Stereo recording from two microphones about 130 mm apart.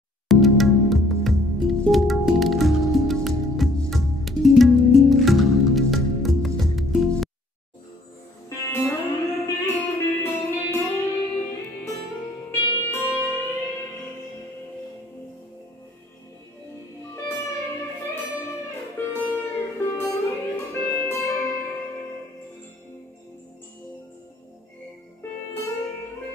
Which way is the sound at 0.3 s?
Centre (ahead or behind).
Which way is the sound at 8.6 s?
20° left (ahead or behind).